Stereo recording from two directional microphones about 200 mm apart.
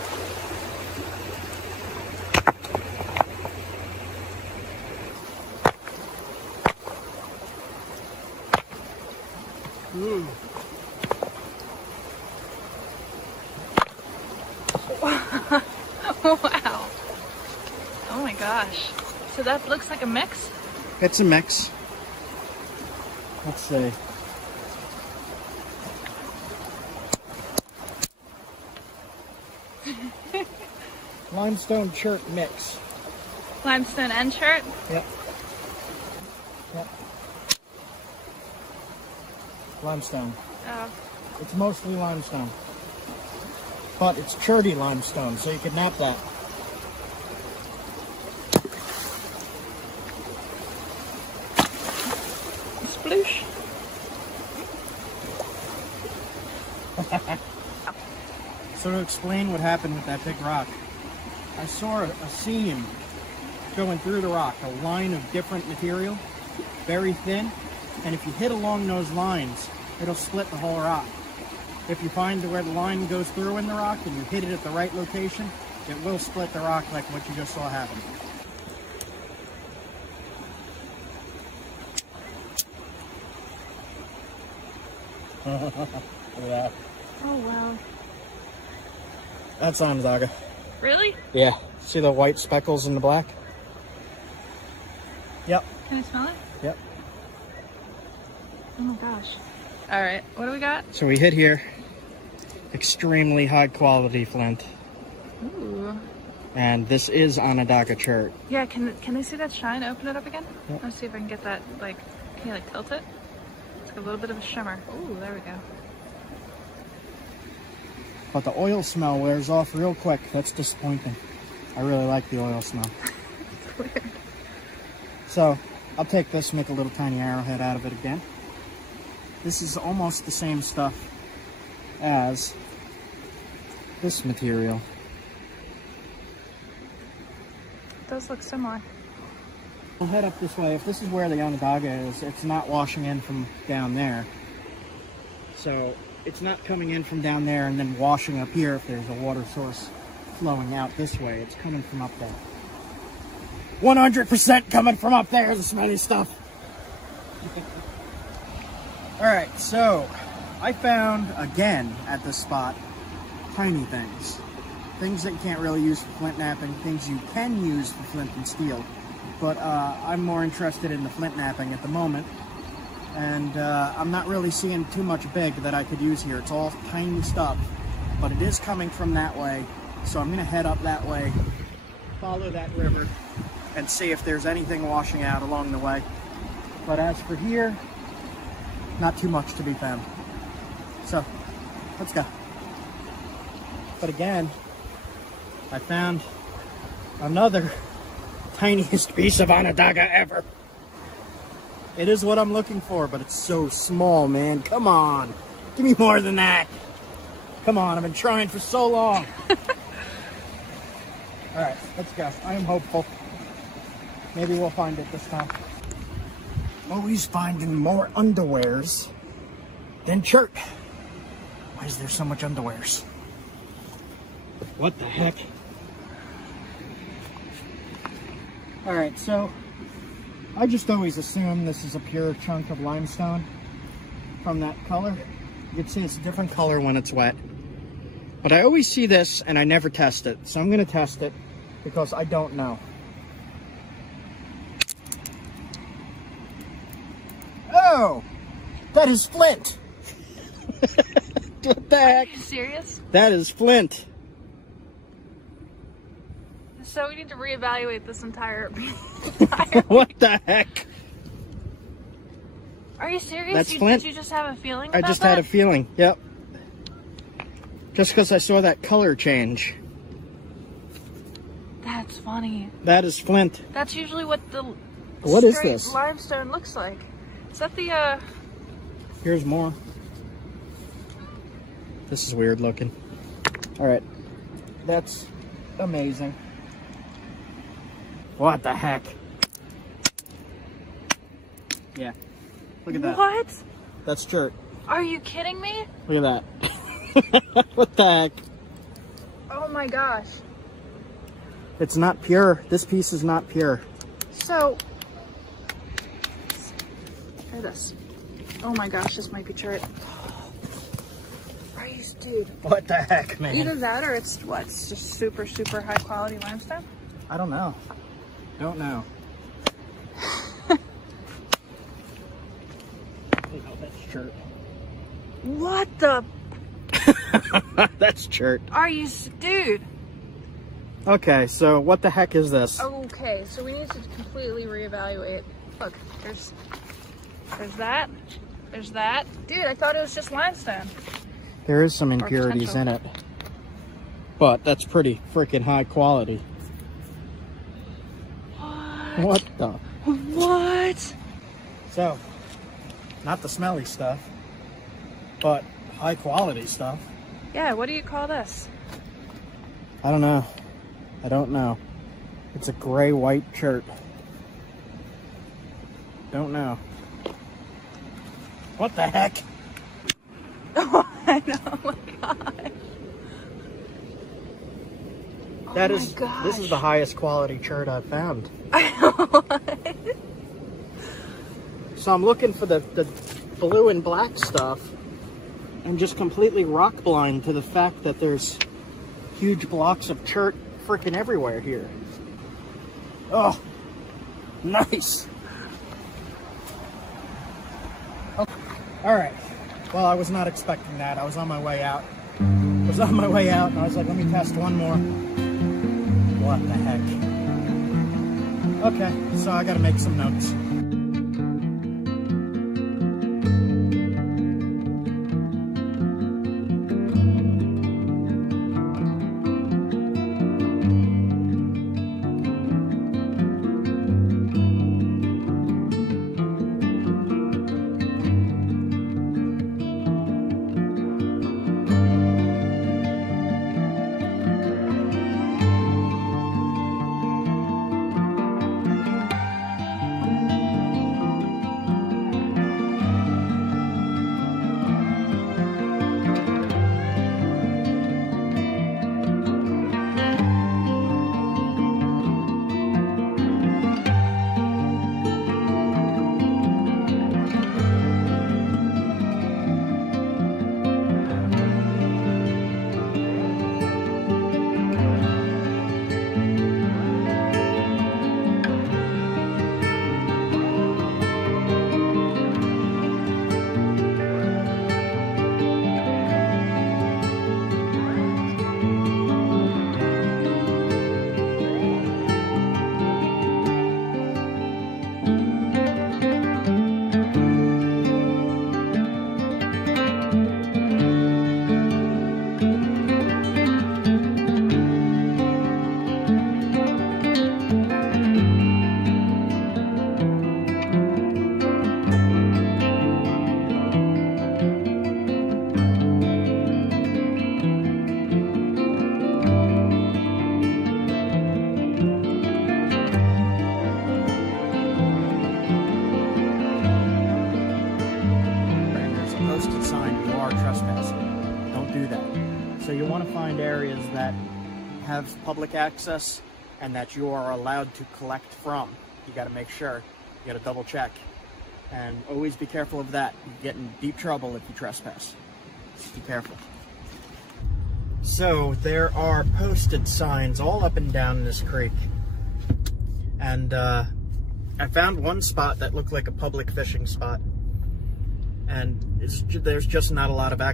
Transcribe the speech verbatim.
음. Wow. Oh my gosh. So that looks like a mix? It's a mix. Let's see. Limestone chert mix. Limestone and chert? Yep. Yep. Limestone. Oh. It's mostly limestone. But it's cherty limestone, so you can nap that. Sploosh. So to explain what happened with that big rock, I saw a seam going through the rock, a line of different material, very thin, and if you hit along those lines, it'll split the whole rock. If you find where the line goes through in the rock and you hit it at the right location, it will split the rock like what you just saw happen. Look at that. Oh, wow. That's Onondaga. Really? Yeah. See the white speckles in the black? Yep. Can I smell it? Yep. Oh my gosh. All right, what do we got? So we hit here. Extremely high quality flint. Ooh. And this is Onondaga chert. Yeah, can can they see that shine? Open it up again? Yep. Let's see if I can get that, like, can you like tilt it? It's like a little bit of a shimmer. Ooh, there we go. But the oil smell wears off real quick. That's disappointing. I really like the oil smell. It's weird. So, I'll take this, make a little tiny arrowhead out of it again. This is almost the same stuff as this material. It does look similar. We'll head up this way. If this is where the Onondaga is, it's not washing in from down there. So it's not coming in from down there and then washing up here if there's a water source flowing out this way. It's coming from up there. one hundred percent coming from up there, the smelly stuff. Alright, so I found, again, at this spot, tiny things. Things that you can't really use for flint napping, things you can use for flint and steel. But uh, I'm more interested in the flint napping at the moment. And uh, I'm not really seeing too much big that I could use here. It's all tiny stuff. But it is coming from that way. So I'm going to head up that way, follow that river, and see if there's anything washing out along the way. But as for here, not too much to be found. So, let's go. But again, I found another tiniest piece of Onondaga ever. It is what I'm looking for, but it's so small, man. Come on. Give me more than that. Come on, I've been trying for so long. All right, let's go. I am hopeful. Maybe we'll find it this time. Always finding more underwears than chert. Why is there so much underwears? What the heck? All right, so I just always assume this is a pure chunk of limestone from that color. You can see it's a different color when it's wet. But I always see this and I never test it. So I'm gonna test it because I don't know. Oh, that is flint. What the heck? Are you serious? That is flint. So we need to reevaluate this entire... entire what the heck? Are you serious? That's you, flint. Did you just have a feeling about I just that? had a feeling, yep. Just because I saw that color change. That's funny. That is flint. That's usually what the what is this? limestone looks like. Is that the, uh... Here's more. This is weird looking. Alright. That's amazing. What the heck? Yeah. Look at that. What? That's Chert. Are you kidding me? Look at that. What the heck? Oh my gosh. It's not pure. This piece is not pure. So, try this. Oh my gosh, this might be Chert. Christ, dude. What the heck, man? Either that or it's what? It's just super, super high quality limestone? I don't know. Don't know. Oh, that's Chert. What the? That's Chert. Are you, dude? Okay, so what the heck is this? Okay, so we need to completely reevaluate. Look, there's, there's that, there's that. Dude, I thought it was just limestone. There is some impurities in it, but that's pretty freaking high quality. What? What the? What? So, not the smelly stuff, but high quality stuff. Yeah, what do you call this? I don't know. I don't know. It's a gray white Chert. Don't know. What the heck? Oh, I know. Oh my god. That oh is. Gosh. This is the highest quality Chert I've found. What? So I'm looking for the the blue and black stuff. I'm just completely rock blind to the fact that there's huge blocks of Chert freaking everywhere here. Oh, nice. Okay. All right. Well, I was not expecting that. I was on my way out. I was on my way out, and I was like, let me test one more. What the heck? Okay, so I got to make some notes. So you want to find areas that have public access and that you are allowed to collect from. You got to make sure. You got to double check. And always be careful of that. You get in deep trouble if you trespass. Just be careful. So there are posted signs all up and down this creek. And uh, I found one spot that looked like a public fishing spot. And it's, there's just not a lot of access.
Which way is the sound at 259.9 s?
30° left (ahead or behind).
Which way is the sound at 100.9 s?
55° left (ahead or behind).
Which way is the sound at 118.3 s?
15° left (ahead or behind).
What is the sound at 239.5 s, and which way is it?
Speech, 55° left (ahead or behind).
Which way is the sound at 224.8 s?
35° right (ahead or behind).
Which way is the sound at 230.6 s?
15° left (ahead or behind).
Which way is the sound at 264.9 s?
50° left (ahead or behind).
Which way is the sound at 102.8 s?
55° left (ahead or behind).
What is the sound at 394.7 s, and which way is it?
Speech, 15° left (ahead or behind).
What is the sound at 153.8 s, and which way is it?
Speech, 15° left (ahead or behind).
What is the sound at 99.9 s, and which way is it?
Speech, centre (ahead or behind).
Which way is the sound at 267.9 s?
45° left (ahead or behind).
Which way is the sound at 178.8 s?
15° left (ahead or behind).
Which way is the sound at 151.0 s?
50° left (ahead or behind).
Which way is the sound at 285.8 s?
15° left (ahead or behind).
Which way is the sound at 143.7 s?
10° left (ahead or behind).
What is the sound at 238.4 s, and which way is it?
Speech, 50° left (ahead or behind).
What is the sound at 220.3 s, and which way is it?
Speech, 35° right (ahead or behind).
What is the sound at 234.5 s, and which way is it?
Speech, 15° left (ahead or behind).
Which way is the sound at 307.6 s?
20° left (ahead or behind).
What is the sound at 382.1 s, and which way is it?
Speech, 15° left (ahead or behind).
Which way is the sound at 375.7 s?
15° left (ahead or behind).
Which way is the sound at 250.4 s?
50° left (ahead or behind).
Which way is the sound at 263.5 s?
45° left (ahead or behind).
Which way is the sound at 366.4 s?
10° left (ahead or behind).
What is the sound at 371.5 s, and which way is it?
Speech, 5° left (ahead or behind).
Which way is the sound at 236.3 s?
35° left (ahead or behind).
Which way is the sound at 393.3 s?
15° left (ahead or behind).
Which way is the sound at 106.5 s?
50° left (ahead or behind).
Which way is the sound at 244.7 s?
5° left (ahead or behind).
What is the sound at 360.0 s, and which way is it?
Speech, 30° left (ahead or behind).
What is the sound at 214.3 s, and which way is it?
Speech, 10° left (ahead or behind).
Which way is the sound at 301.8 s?
15° left (ahead or behind).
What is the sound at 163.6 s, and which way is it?
Speech, 15° left (ahead or behind).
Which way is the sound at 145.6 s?
50° left (ahead or behind).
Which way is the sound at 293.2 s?
10° left (ahead or behind).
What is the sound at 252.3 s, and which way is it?
A woman's voice, 10° left (ahead or behind).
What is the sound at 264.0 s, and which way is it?
A woman's voice, 10° left (ahead or behind).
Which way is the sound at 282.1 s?
50° left (ahead or behind).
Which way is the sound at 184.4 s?
15° left (ahead or behind).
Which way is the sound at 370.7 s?
15° left (ahead or behind).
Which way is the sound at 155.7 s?
35° right (ahead or behind).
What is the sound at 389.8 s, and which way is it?
Speech, 20° left (ahead or behind).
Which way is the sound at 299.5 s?
15° left (ahead or behind).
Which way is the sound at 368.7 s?
5° left (ahead or behind).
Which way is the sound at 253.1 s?
45° left (ahead or behind).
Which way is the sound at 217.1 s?
Centre (ahead or behind).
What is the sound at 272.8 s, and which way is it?
A man's voice, 40° left (ahead or behind).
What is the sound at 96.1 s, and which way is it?
Speech, 30° left (ahead or behind).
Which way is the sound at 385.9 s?
30° left (ahead or behind).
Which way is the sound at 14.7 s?
10° left (ahead or behind).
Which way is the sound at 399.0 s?
5° left (ahead or behind).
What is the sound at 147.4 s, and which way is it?
Speech, 10° left (ahead or behind).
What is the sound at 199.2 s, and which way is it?
Speech, 45° left (ahead or behind).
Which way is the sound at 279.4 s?
30° left (ahead or behind).